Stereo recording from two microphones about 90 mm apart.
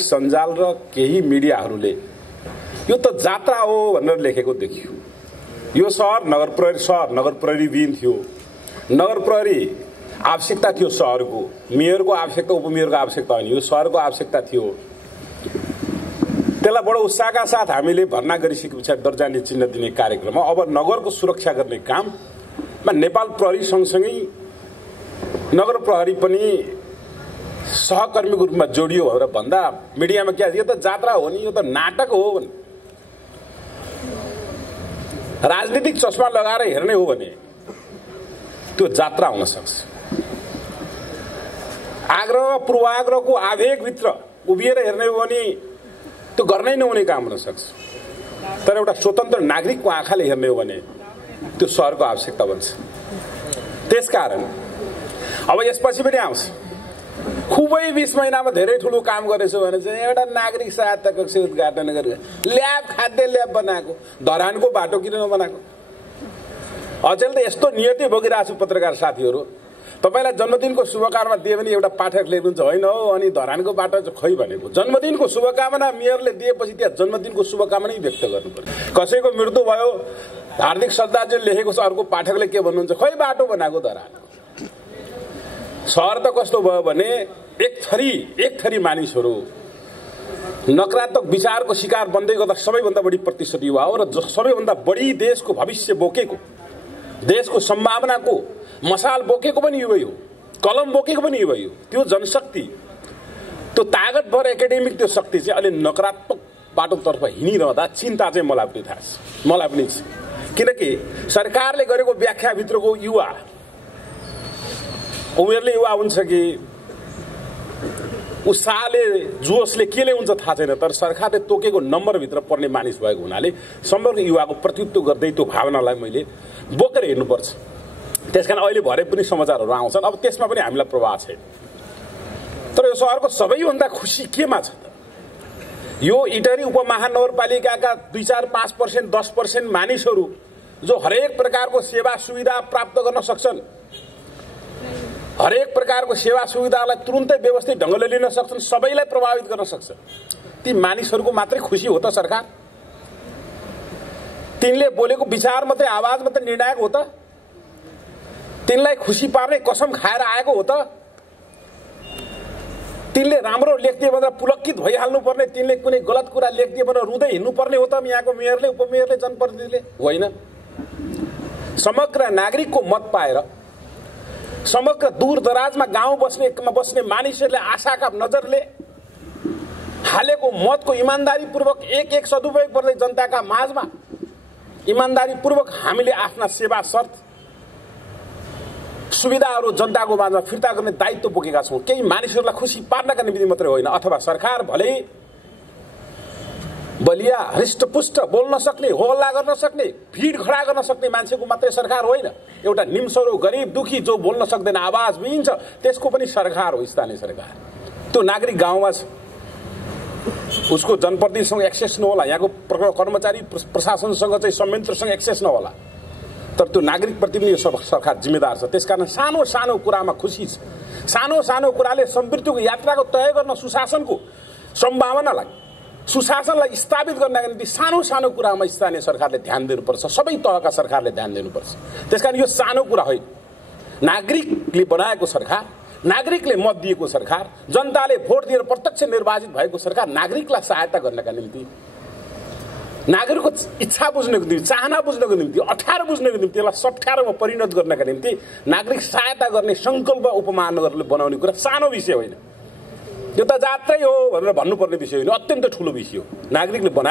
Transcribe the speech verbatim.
सञ्जाल र केही मिडियाहरूले यो त जात्रा हो भनेर लेखेको देखियो। यो सहर नगर प्रहरी सहर नगर प्रहरी विहीन थियो। नगर प्रहरी आवश्यकता थियो सहरको, मेयरको आवश्यकता उपमेयरको आवश्यकता होइन, यो सहरको आवश्यकता थियो। त्यसलाई बडो उत्साहका साथ हामीले भर्ना गरिसके पछाडि दर्जाले चिन्ह दिने कार्यक्रममा अब नगरको सुरक्षा गर्ने काममा नेपाल प्रहरी सँगसँगै नगर प्रहरी पनि सहकर्मीको रूपमा जोडियो भनेर भन्दा मिडियामा के यो त जात्रा हो नि, यो त नाटक हो भने, राजनीतिक चस्मा लगाएर हेर्ने हो भने त्यो जात्रा हुन सक्छ। आग्रह पूर्वाग्रहको आवेगभित्र उभिएर हेर्ने हो भने त्यो गर्नै नहुने काम हुन सक्छ। तर एउटा स्वतन्त्र नागरिकको आँखाले हेर्ने हो भने त्यो सहरको आवश्यकता बन्छ। त्यसकारण अब यसपछि पनि आउँछ, खुबै बीस महिनामा धेरै ठुलो काम गरेछ भने चाहिँ एउटा नागरिक सहायता कक्ष उद्घाटन गरेर ल्याब खाद्य ल्याब बनाएको, धरानको बाटो किन नबनाएको? अचेल त यस्तो नियति भोगिरहेको छु पत्रकार साथीहरू, तपाईलाई जन्मदिनको शुभकामना दिए पनि एउटा पाठक लेख्नुहुन्छ होइन हो अनि धरानको बाटो चाहिँ खै भनेको। जन्मदिनको शुभकामना मेयरले दिएपछि त्यहाँ जन्मदिनको शुभकामना व्यक्त गर्नु पर्यो। कसैको मृत्यु भयो हार्दिक श्रद्धाञ्जली लेखेको छ, अर्को पाठकले के भन्नुहुन्छ खै बाटो बनाएको धरान। सहर त कस्तो भयो भने एक थरी एक थरी मानिसहरू नकारात्मक विचारको शिकार बन्दै गर्दा सबैभन्दा बढी प्रतिशत युवा हो र सबैभन्दा बढी देशको भविष्य बोकेको, देशको सम्भावनाको मसाल बोकेको पनि युवै हो, कलम बोकेको पनि युवै हो। त्यो जनशक्ति, त्यो तागतभर एकाडेमिक त्यो शक्ति चाहिँ अहिले नकारात्मक बाटोतर्फ हिँडिरहँदा चिन्ता चाहिँ मलाई पनि थाहा छ, मलाई पनि छ। किनकि सरकारले गरेको व्याख्याभित्रको युवा उमेरले युवा हुन्छ कि उत्साहले जोसले केले हुन्छ थाहा छैन, तर सरकारले तोकेको नम्बरभित्र पर्ने मानिस भएको हुनाले सम्पर्क युवाको प्रतिनिधित्व गर्दै त्यो भावनालाई मैले बोकेर हिँड्नुपर्छ। त्यसकारण अहिले भरे पनि समाचारहरू आउँछन्, अब त्यसमा पनि हामीलाई प्रभाव छैन। तर यो सहरको सबैभन्दा खुसी केमा छ त? यो इटरी उपमहानगरपालिकाका दुई चार पाँच पर्सेन्ट दस पर्सेन्ट मानिसहरू जो हरेक प्रकारको सेवा सुविधा प्राप्त गर्न सक्छन्, हरेक प्रकारको सेवा सुविधालाई तुरुन्तै व्यवस्थित ढङ्गले लिन सक्छन्, सबैलाई प्रभावित गर्न सक्छ। ती मानिसहरूको मात्रै खुसी हो त सरकार? तिनले बोलेको विचार मात्रै आवाज मात्रै निर्णायक हो त? तिनलाई खुसी पार्ने कसम खाएर आएको हो त? तिनले राम्रो लेख्दिए भनेर पुलकित भइहाल्नु पर्ने, तिनले कुनै गलत कुरा लेख्दिए भनेर रुँदै हिँड्नु पर्ने हो त यहाँको मेयरले उपमेयरले जनप्रतिनिधिले? होइन। समग्र नागरिकको मत पाएर समग्र दूर दराजमा गाउँ बस्नेमा बस्ने मानिसहरूले आशाका नजरले हालेको मतको इमान्दारीपूर्वक एक एक सदुपयोग गर्दै जनताका माझमा इमान्दारीपूर्वक हामीले आफ्ना सेवा शर्त सुविधाहरू जनताको माझमा फिर्ता गर्ने दायित्व बोकेका छौँ। केही मानिसहरूलाई खुसी पार्नका निम्ति मात्रै होइन, अथवा सरकार भलै बलिया हृष्टपुष्ट बोल्न सक्ने, होहल्ला गर्न सक्ने, भिड खडा गर्न सक्ने मान्छेको मात्रै सरकार होइन। एउटा निम्सरो गरिब दुखी जो बोल्न सक्दैन, आवाजविहीन छ, त्यसको पनि सरकार हो स्थानीय सरकार। त्यो नागरिक गाउँमा छ, उसको जनप्रतिनिधिसँग एक्सेस नहोला, यहाँको कर्मचारी प्रशासनसँग चाहिँ संयन्त्रसँग एक्सेस नहोला, तर त्यो नागरिकप्रति पनि यो सरकार जिम्मेदार छ। त्यसकारण सानो सानो कुरामा खुसी छ। सानो सानो कुराले समृद्धिको यात्राको तय गर्न सुशासनको सम्भावनालाई, सुशासनलाई स्थापित गर्नका निम्ति सानो सानो कुरामा स्थानीय सरकारले ध्यान दिनुपर्छ, सबै तहका सरकारले ध्यान दिनुपर्छ। त्यसकारण यो सानो कुरा होइन। नागरिकले बनाएको सरकार, नागरिकले मत दिएको सरकार, जनताले भोट दिएर प्रत्यक्ष निर्वाचित भएको सरकार नागरिकलाई सहायता गर्नका निम्ति, नागरिकको इच्छा बुझ्नको निम्ति, चाहना बुझ्नको निम्ति, अठार बुझ्नको निम्ति, यसलाई सत्कारमा परिणत गर्नका निम्ति नागरिक सहायता गर्ने संकल्प उपमहानगरले बनाउने कुरा सानो विषय होइन। यो त जात्रै हो भनेर भन्नुपर्ने विषय होइन, अत्यन्त ठुलो विषय हो। नागरिकले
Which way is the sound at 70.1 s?
20° left (ahead or behind).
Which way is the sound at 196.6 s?
20° left (ahead or behind).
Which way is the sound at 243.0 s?
20° left (ahead or behind).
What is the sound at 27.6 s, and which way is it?
A man's voice, 15° left (ahead or behind).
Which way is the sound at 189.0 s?
15° left (ahead or behind).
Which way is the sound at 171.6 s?
20° left (ahead or behind).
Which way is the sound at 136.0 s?
15° left (ahead or behind).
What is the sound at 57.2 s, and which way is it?
A man's voice, 20° left (ahead or behind).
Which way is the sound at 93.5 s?
15° left (ahead or behind).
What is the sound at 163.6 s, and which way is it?
Speech, 20° left (ahead or behind).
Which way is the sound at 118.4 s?
20° left (ahead or behind).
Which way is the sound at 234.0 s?
20° left (ahead or behind).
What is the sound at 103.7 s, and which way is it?
A man's voice, 15° left (ahead or behind).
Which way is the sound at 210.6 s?
20° left (ahead or behind).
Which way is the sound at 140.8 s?
20° left (ahead or behind).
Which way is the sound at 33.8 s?
20° left (ahead or behind).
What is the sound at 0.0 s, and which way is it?
A man's voice, 15° left (ahead or behind).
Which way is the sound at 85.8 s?
15° left (ahead or behind).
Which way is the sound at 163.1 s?
20° left (ahead or behind).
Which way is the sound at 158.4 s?
20° left (ahead or behind).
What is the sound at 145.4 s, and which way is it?
A man's voice, 15° left (ahead or behind).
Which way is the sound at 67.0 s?
15° left (ahead or behind).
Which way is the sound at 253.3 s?
20° left (ahead or behind).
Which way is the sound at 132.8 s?
15° left (ahead or behind).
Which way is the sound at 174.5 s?
15° left (ahead or behind).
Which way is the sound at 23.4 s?
20° left (ahead or behind).